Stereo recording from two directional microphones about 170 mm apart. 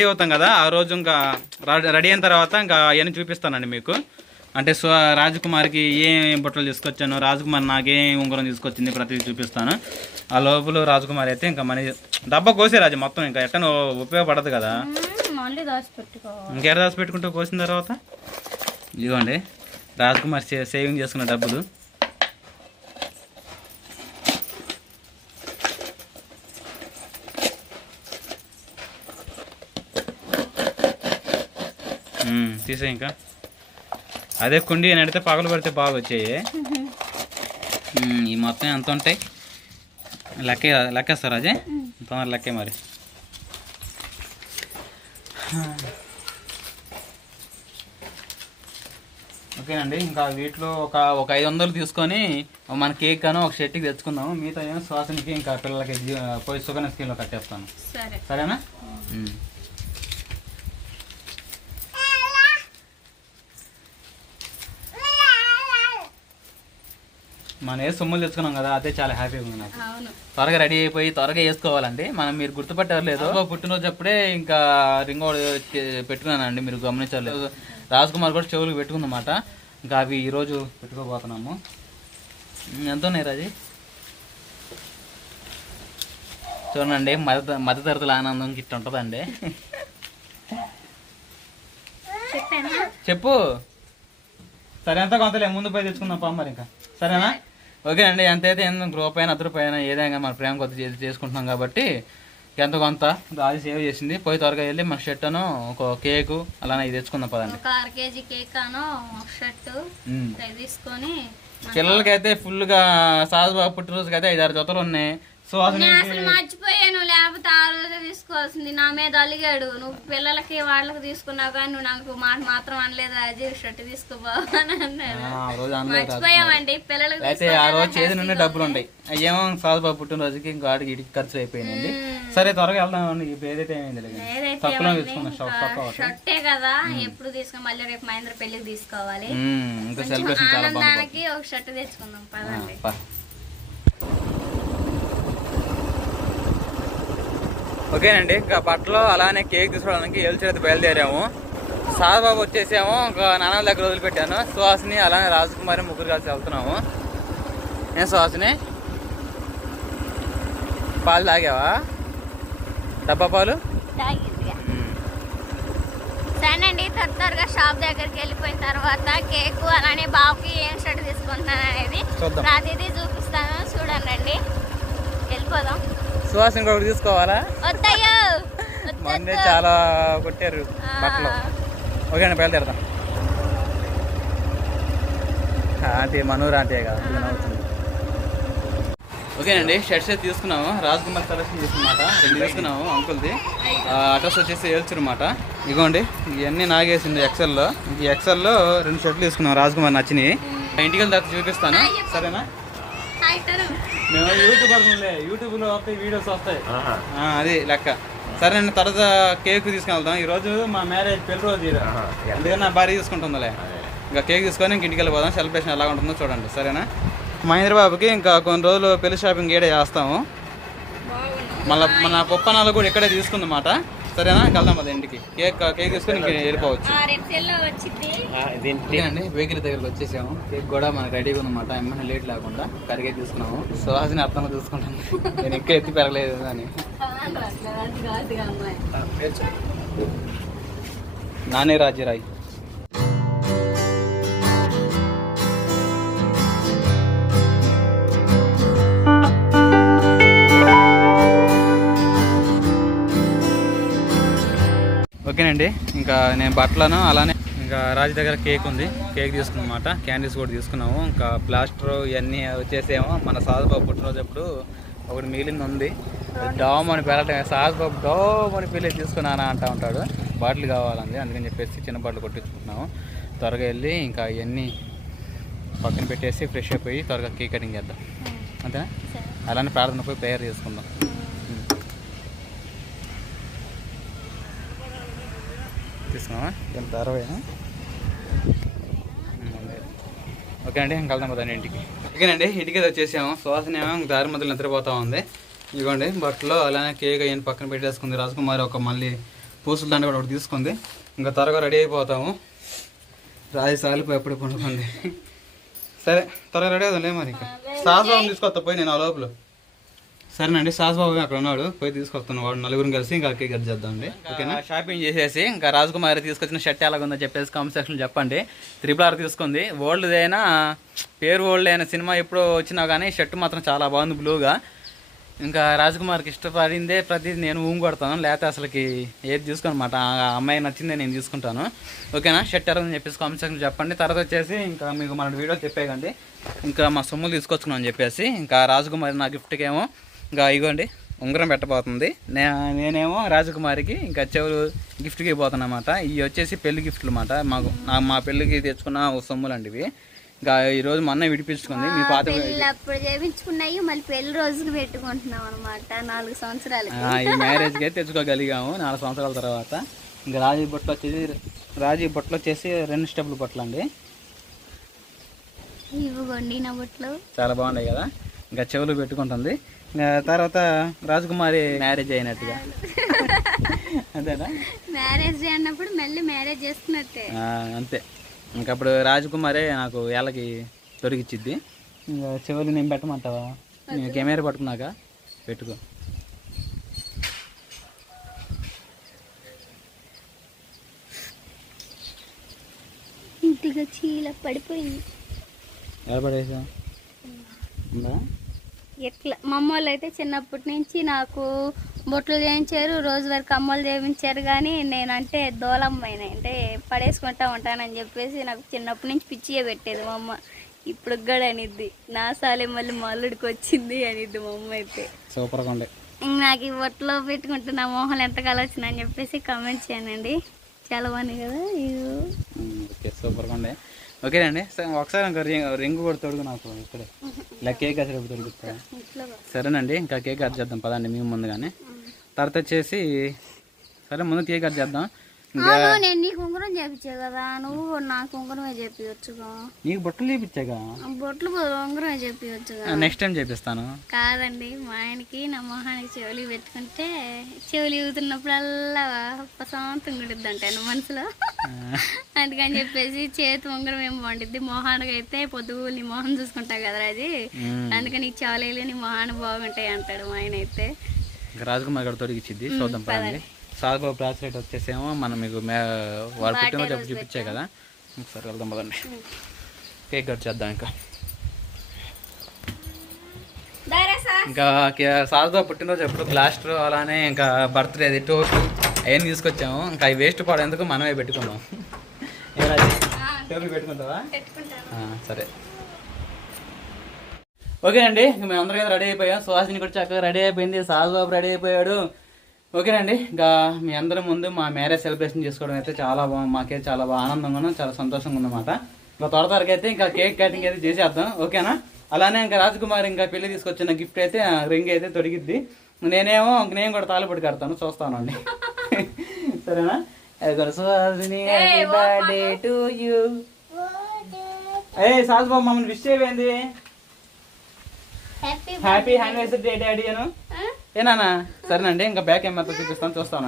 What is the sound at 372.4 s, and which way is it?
A woman's voice, 15° right (ahead or behind).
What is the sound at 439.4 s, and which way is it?
Speech, 5° right (ahead or behind).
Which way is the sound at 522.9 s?
10° left (ahead or behind).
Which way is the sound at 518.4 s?
5° left (ahead or behind).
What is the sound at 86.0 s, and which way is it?
Dog, 10° right (ahead or behind).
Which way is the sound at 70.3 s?
5° left (ahead or behind).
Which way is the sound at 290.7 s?
5° right (ahead or behind).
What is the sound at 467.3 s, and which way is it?
Speech, 5° left (ahead or behind).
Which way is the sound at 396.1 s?
35° left (ahead or behind).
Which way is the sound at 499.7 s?
10° left (ahead or behind).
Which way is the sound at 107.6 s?
25° right (ahead or behind).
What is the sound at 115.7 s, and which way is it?
Female singing, 20° right (ahead or behind).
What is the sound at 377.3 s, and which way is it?
Speech, 5° left (ahead or behind).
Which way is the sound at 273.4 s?
5° right (ahead or behind).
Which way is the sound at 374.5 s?
20° right (ahead or behind).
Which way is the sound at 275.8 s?
5° right (ahead or behind).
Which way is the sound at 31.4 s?
5° right (ahead or behind).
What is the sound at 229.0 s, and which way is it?
Speech, centre (ahead or behind).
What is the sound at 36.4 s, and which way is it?
Crumpling, 20° right (ahead or behind).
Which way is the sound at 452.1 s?
20° right (ahead or behind).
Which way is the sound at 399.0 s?
5° right (ahead or behind).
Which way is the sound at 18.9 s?
Centre (ahead or behind).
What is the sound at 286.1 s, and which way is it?
Speech, 15° right (ahead or behind).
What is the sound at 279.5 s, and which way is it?
Speech, 15° right (ahead or behind).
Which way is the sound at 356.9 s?
10° left (ahead or behind).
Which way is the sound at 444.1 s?
20° right (ahead or behind).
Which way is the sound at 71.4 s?
10° left (ahead or behind).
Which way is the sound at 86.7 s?
5° left (ahead or behind).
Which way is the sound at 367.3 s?
10° left (ahead or behind).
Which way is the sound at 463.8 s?
Centre (ahead or behind).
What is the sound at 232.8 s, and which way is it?
Speech, 10° left (ahead or behind).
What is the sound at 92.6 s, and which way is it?
Speech, 5° left (ahead or behind).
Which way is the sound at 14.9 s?
15° right (ahead or behind).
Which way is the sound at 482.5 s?
30° right (ahead or behind).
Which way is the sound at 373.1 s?
15° right (ahead or behind).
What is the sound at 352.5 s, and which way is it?
Speech, 15° right (ahead or behind).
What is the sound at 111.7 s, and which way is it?
Speech, 10° left (ahead or behind).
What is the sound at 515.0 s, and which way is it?
Speech, 15° left (ahead or behind).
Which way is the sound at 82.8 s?
10° left (ahead or behind).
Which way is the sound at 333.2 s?
5° right (ahead or behind).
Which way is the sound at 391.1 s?
20° right (ahead or behind).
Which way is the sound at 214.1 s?
5° left (ahead or behind).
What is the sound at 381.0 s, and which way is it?
Speech, 5° left (ahead or behind).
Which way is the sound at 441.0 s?
15° right (ahead or behind).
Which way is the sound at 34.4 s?
Centre (ahead or behind).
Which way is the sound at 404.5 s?
10° right (ahead or behind).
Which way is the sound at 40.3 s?
Centre (ahead or behind).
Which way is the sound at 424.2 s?
5° left (ahead or behind).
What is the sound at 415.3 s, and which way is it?
Speech, 30° left (ahead or behind).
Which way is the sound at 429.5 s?
10° left (ahead or behind).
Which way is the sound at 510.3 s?
20° left (ahead or behind).